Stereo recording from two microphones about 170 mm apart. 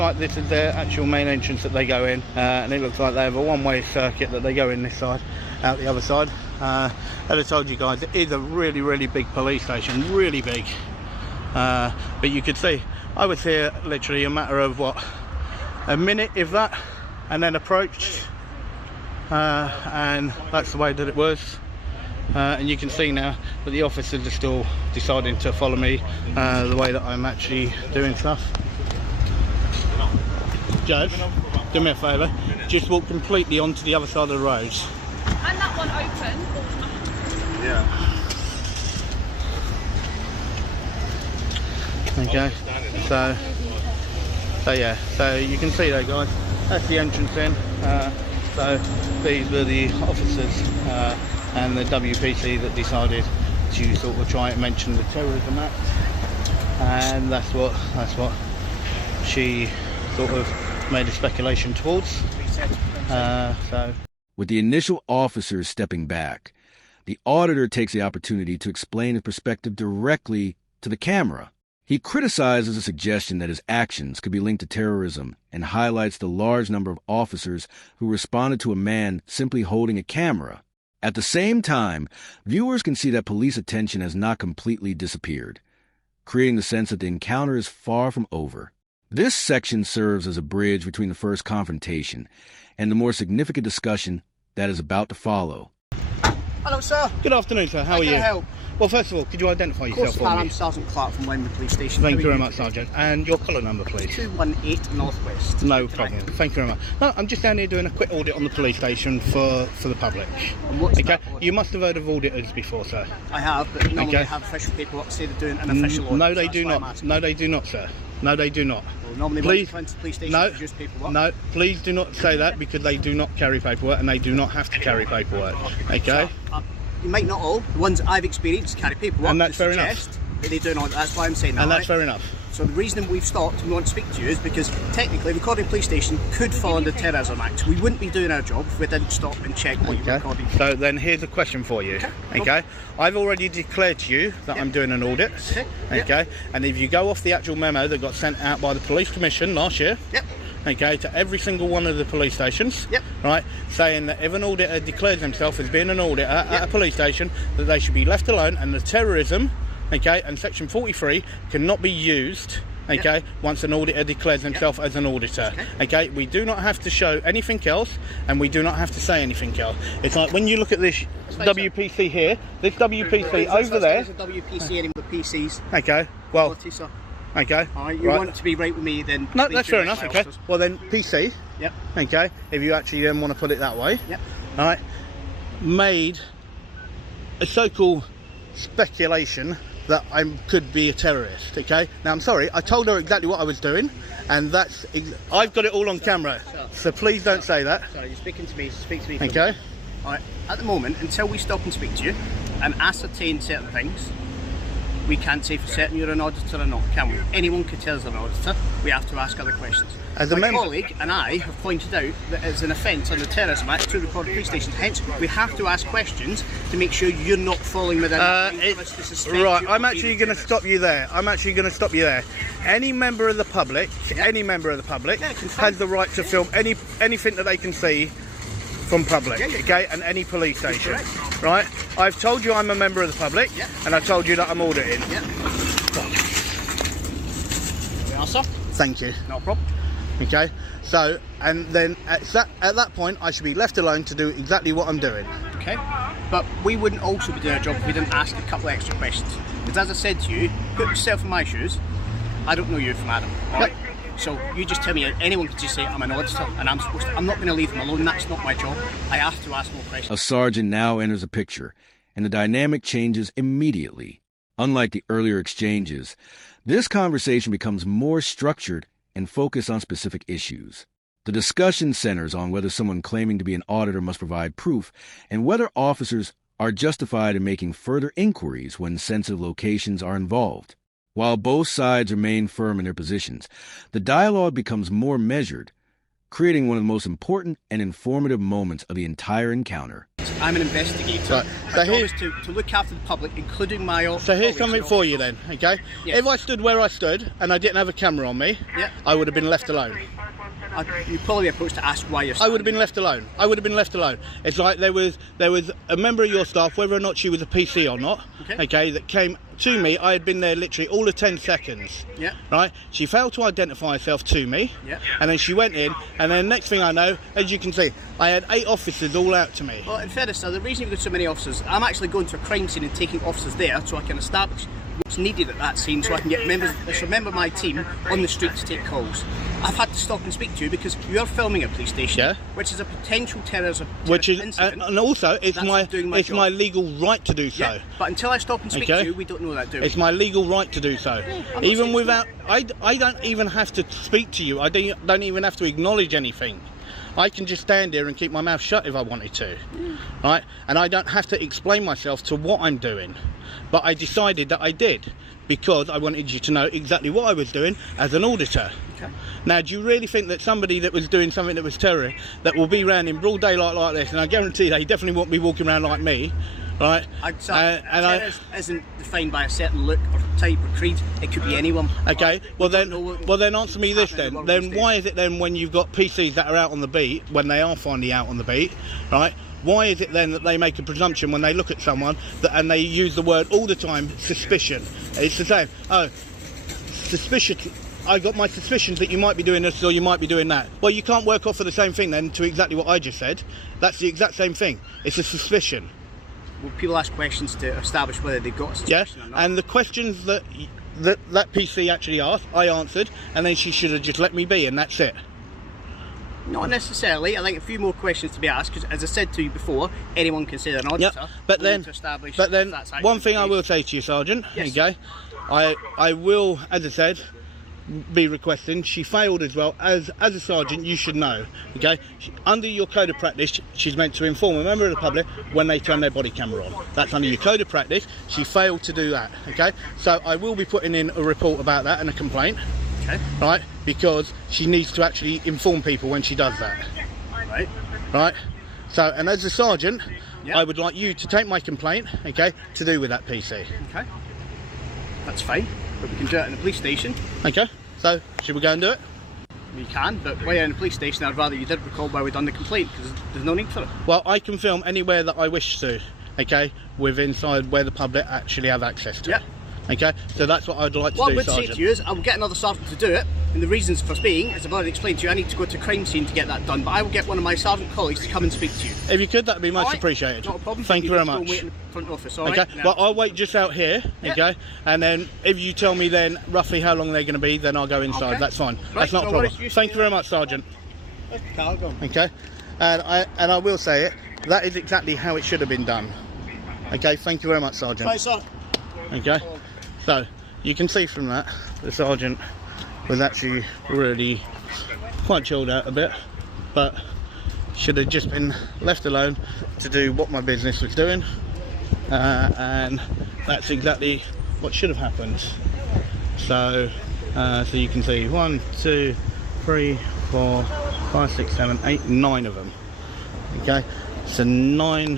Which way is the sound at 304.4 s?
35° right (ahead or behind).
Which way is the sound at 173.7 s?
15° right (ahead or behind).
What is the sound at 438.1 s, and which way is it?
Speech, 30° right (ahead or behind).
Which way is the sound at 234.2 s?
10° left (ahead or behind).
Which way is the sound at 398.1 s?
Centre (ahead or behind).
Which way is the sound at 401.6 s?
40° right (ahead or behind).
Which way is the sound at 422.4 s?
45° right (ahead or behind).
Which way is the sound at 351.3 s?
30° right (ahead or behind).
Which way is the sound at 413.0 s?
40° right (ahead or behind).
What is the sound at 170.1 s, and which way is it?
Speech, 50° left (ahead or behind).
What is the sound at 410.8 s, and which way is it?
Speech, 45° right (ahead or behind).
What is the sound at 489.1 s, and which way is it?
A man's voice, 35° right (ahead or behind).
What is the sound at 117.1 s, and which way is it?
Speech, 60° right (ahead or behind).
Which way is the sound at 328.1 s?
Centre (ahead or behind).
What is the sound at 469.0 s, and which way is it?
A man's voice, 35° right (ahead or behind).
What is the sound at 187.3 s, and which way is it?
Speech, 40° right (ahead or behind).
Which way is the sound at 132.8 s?
Centre (ahead or behind).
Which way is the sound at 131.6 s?
45° right (ahead or behind).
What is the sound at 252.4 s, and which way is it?
Speech, centre (ahead or behind).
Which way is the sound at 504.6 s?
50° right (ahead or behind).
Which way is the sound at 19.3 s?
10° left (ahead or behind).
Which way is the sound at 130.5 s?
Centre (ahead or behind).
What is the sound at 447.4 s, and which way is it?
Speech, 30° right (ahead or behind).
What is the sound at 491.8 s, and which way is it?
Speech, 10° right (ahead or behind).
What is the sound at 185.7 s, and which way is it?
Speech, 30° right (ahead or behind).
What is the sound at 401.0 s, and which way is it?
A man's voice, 20° right (ahead or behind).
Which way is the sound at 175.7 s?
15° left (ahead or behind).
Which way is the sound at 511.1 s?
70° right (ahead or behind).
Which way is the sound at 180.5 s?
15° right (ahead or behind).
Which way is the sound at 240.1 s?
25° right (ahead or behind).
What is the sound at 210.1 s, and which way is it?
Speech, 20° right (ahead or behind).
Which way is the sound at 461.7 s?
Centre (ahead or behind).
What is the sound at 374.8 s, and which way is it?
A man's voice, 40° right (ahead or behind).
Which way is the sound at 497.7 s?
30° right (ahead or behind).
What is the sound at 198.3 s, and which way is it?
Speech, 75° right (ahead or behind).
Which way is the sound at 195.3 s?
5° right (ahead or behind).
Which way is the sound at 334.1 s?
40° right (ahead or behind).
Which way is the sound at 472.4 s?
35° right (ahead or behind).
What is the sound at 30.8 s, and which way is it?
Speech, 40° right (ahead or behind).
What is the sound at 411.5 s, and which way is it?
Speech, 30° right (ahead or behind).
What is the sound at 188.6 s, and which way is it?
Speech, 20° right (ahead or behind).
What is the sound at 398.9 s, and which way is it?
Speech, 45° right (ahead or behind).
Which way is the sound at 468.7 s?
60° right (ahead or behind).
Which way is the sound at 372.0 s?
35° right (ahead or behind).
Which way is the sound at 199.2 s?
20° right (ahead or behind).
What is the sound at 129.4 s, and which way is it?
Speech, 55° right (ahead or behind).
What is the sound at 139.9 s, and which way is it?
Speech, 25° right (ahead or behind).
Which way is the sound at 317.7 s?
30° right (ahead or behind).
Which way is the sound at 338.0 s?
5° right (ahead or behind).